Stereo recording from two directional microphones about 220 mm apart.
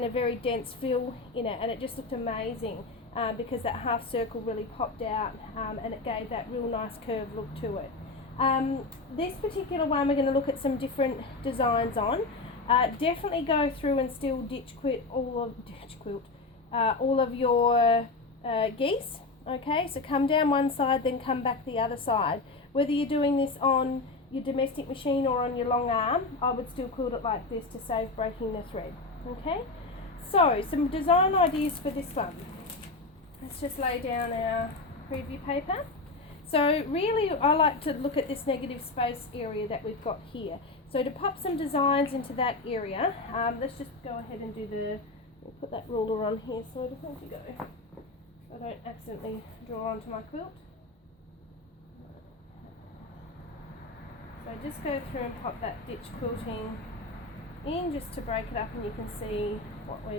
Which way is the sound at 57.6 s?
25° left (ahead or behind).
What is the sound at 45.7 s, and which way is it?
A woman's voice, 20° left (ahead or behind).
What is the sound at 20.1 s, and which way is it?
A woman's voice, 25° left (ahead or behind).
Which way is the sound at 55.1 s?
35° left (ahead or behind).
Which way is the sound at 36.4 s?
25° left (ahead or behind).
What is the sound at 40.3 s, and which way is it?
A woman's voice, 25° left (ahead or behind).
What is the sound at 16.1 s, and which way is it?
A woman's voice, 25° left (ahead or behind).